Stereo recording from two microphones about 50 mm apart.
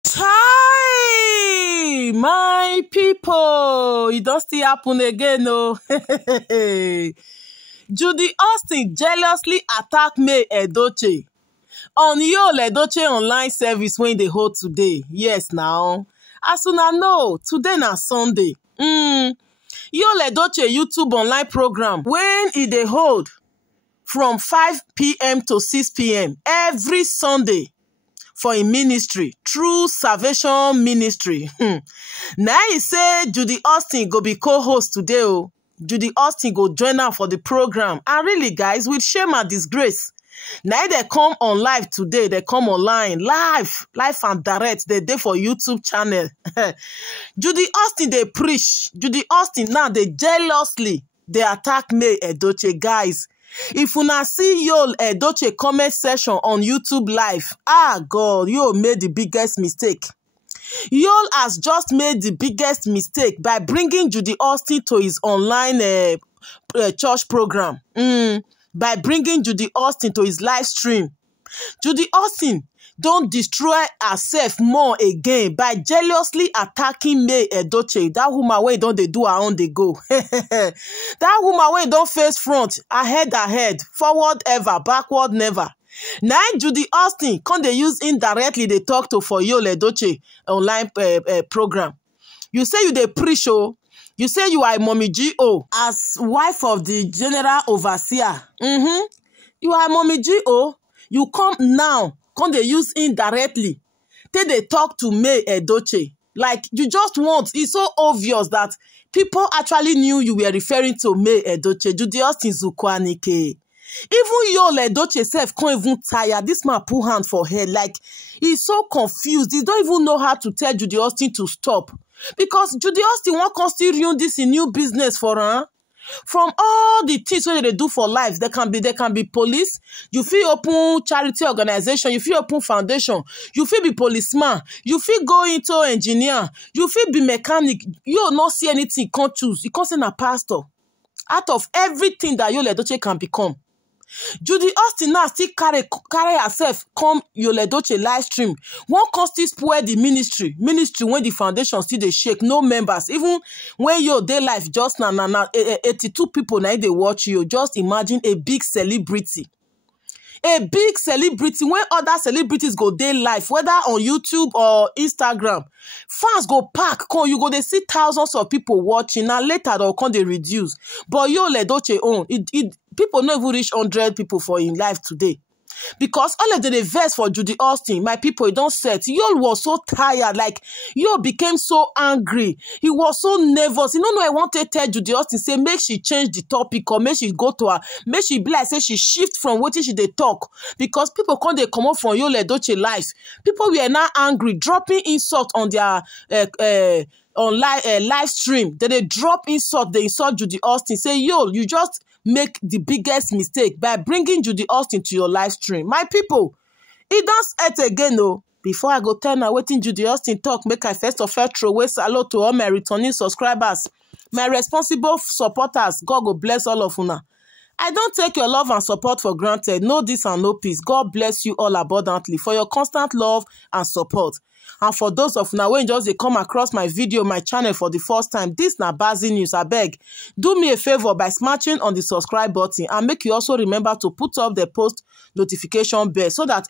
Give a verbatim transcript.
Hi, my people, it don still happen again o. Judy Austin jealously attack May Edochie on Yul Edochie online service wey dey hold today. Yes, now, as una know, today na Sunday. Mm, Yul Edochie YouTube online program when e dey hold from five p m to six p m every Sunday for im ministry, True Salvation Ministry. Hmm. Now he say Judy Austin go be co-host today. Oh. Judy Austin go join her for the program. And really, guys, with shame and disgrace. Now they come on live today. They come online, live, live and direct. They dey for YouTube channel. Judy Austin, they preach. Judy Austin, now they jealously, they attack May Edochie. Guys, if una see Yul Edochie comment section on YouTube live, ah God, you made the biggest mistake. Yul has just made the biggest mistake by bringing Judy Austin to his online uh, uh, church program. Mm, by bringing Judy Austin to his live stream. Judy Austin don't destroy herself more again by jealously attacking May Edochie. That woman wey don dey do her own dey go. That woman wey don face front, ahead ahead, forward ever, backward never. Now Judy Austin come dey use indirectly dey talk to for Yul Edochie online uh, uh, program. You say you dey preach o. You say you are a mommy G O as wife of the general overseer. Mm-hmm. You are a mommy G O. You come now, come they use indirectly. Then they talk to May Edochie. Like you just want, it's so obvious that people actually knew you were referring to May Edochie. Judy Austin Zukwanike. Even Yul Edochie self can't even tire. This man put hand for her. Like he's so confused. He don't even know how to tell Judy Austin to stop. Because Judy Austin won't consider this a new business for her. From all the things that they do for life, there can be there can be police. You feel open charity organization. You feel open foundation. You feel be policeman. You feel go into engineer. You feel be mechanic. You not see anything. You can't choose. You can't say a pastor. Out of everything that Yul Edochie can become, Judy Austin now still carry carry herself come Yul Edochie live stream. One can still spoil the ministry. Ministry when the foundation still they shake, no members. Even when your day life just now, now, now eighty-two people now they watch you. Just imagine a big celebrity. A big celebrity when other celebrities go day life, whether on YouTube or Instagram. Fans go pack, come you go they see thousands of people watching. Now later they'll come they reduce. But Yul Edochie own it it people not even reach hundred people for in life today. Because all of the verse for Judy Austin, my people, it don't set. Yul was so tired, like Yul became so angry. He was so nervous. You know, no, I want to tell Judy Austin, say, make she change the topic or make she go to her, make she be like, say she shift from what she they talk. Because people can't they come up from Yul Edochie lives. People were now angry, dropping insult on their uh, uh, on live uh, live stream. Then they drop insult, they insult Judy Austin, say, Yul, you just make the biggest mistake by bringing Judy Austin to your live stream. My people, it does it again though. Before I go tell now waiting Judy Austin talk, make I first of all throw away salute to all my returning subscribers, my responsible supporters. God go bless all of una. I don't take your love and support for granted. No this and no peace. God bless you all abundantly for your constant love and support. And for those of now when just they come across my video, my channel for the first time, this na Bazi News. I beg, do me a favor by smashing on the subscribe button and make you also remember to put up the post notification bell so that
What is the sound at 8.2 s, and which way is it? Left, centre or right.
A woman's voice, left.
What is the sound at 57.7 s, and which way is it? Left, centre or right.
Speech, left.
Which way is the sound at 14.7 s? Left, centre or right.
Left.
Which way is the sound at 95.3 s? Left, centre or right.
Left.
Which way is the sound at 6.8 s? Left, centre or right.
Left.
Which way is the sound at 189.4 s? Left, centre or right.
Left.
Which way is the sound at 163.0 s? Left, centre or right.
Left.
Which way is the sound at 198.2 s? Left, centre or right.
Centre.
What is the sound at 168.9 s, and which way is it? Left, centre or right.
Speech, left.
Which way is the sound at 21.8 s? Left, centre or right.
Left.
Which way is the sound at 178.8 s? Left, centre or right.
Left.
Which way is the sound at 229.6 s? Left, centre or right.
Left.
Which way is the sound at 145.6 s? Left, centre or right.
Left.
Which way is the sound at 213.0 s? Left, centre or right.
Centre.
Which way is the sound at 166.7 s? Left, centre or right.
Left.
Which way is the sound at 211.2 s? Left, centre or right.
Left.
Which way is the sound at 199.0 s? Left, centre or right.
Centre.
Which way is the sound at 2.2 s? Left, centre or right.
Left.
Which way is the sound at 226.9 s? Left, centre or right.
Left.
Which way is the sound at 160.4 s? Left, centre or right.
Left.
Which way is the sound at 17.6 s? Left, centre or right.
Left.